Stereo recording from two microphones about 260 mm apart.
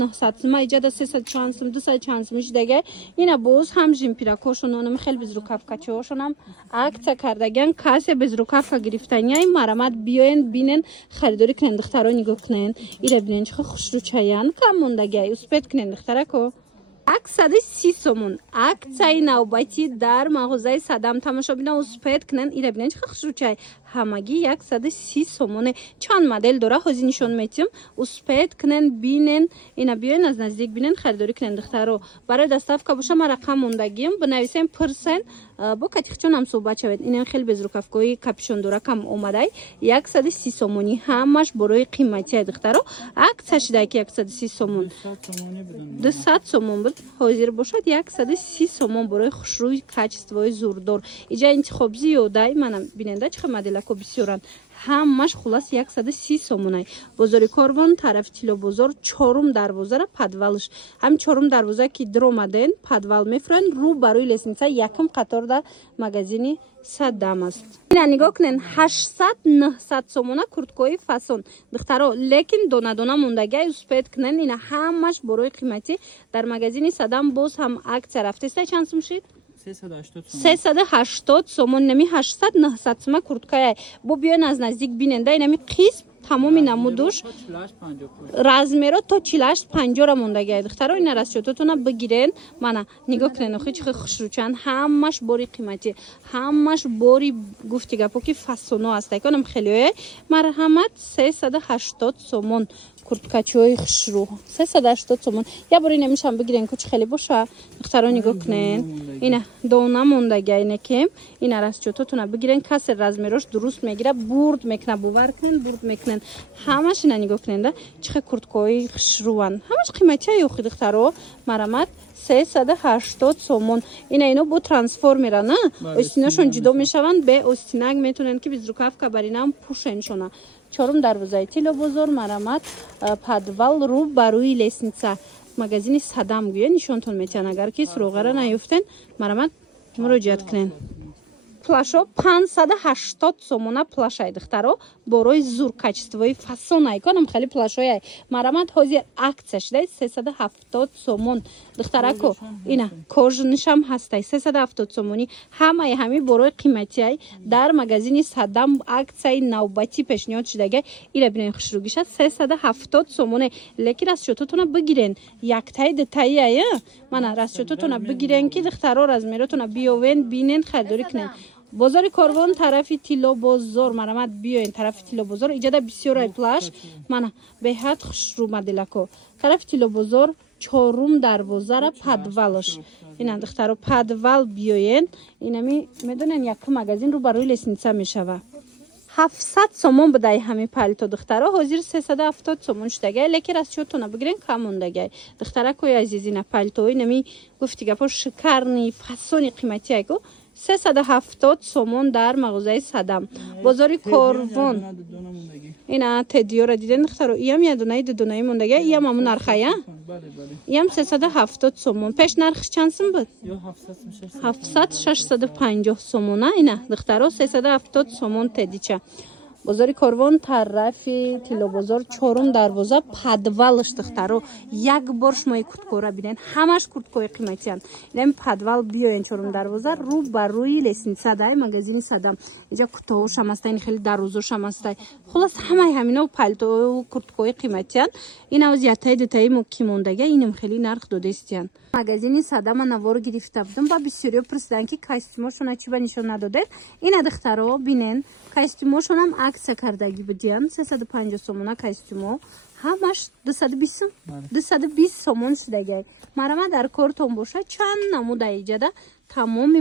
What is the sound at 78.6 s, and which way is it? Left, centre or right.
Speech, centre.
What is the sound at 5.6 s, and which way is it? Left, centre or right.
Speech, centre.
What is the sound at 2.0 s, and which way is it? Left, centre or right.
Speech, left.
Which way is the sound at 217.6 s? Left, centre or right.
Centre.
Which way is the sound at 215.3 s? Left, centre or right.
Centre.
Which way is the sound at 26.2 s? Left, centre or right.
Centre.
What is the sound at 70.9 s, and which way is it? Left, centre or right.
Speech, centre.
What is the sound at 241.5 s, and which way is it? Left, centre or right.
Speech, centre.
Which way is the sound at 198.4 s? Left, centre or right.
Centre.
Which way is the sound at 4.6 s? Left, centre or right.
Centre.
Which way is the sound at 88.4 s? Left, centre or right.
Centre.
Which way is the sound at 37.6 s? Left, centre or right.
Right.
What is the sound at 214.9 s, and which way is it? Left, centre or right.
A woman's voice, centre.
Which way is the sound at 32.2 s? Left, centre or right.
Centre.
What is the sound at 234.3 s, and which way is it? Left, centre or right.
A woman's voice, centre.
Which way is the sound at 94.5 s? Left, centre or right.
Centre.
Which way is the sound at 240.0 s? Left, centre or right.
Right.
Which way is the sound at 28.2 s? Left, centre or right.
Centre.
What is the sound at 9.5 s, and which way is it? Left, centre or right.
Speech, left.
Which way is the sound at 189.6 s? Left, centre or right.
Centre.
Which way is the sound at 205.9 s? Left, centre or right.
Centre.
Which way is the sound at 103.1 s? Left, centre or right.
Centre.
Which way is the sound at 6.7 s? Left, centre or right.
Centre.